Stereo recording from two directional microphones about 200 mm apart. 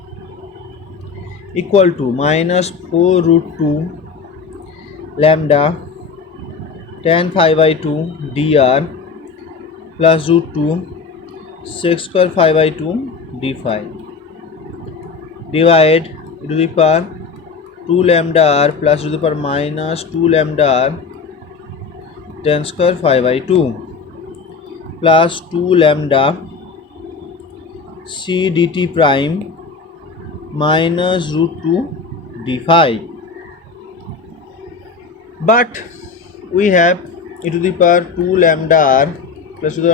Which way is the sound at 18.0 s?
30° left (ahead or behind).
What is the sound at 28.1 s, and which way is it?
Speech, 25° left (ahead or behind).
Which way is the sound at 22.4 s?
30° left (ahead or behind).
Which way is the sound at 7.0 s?
25° left (ahead or behind).